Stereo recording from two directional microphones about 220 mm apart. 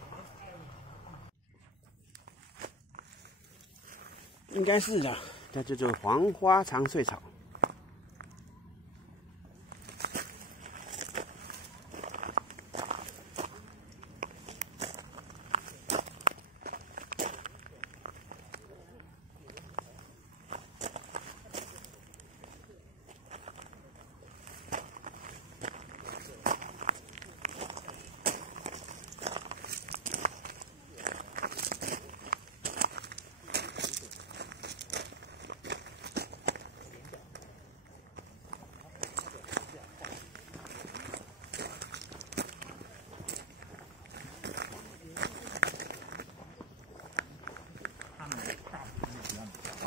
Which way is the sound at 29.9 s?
35° right (ahead or behind).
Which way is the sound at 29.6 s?
45° right (ahead or behind).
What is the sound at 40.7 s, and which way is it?
Walk, 50° right (ahead or behind).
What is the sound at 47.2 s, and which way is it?
Walk, 55° right (ahead or behind).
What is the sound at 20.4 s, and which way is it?
Run, 30° right (ahead or behind).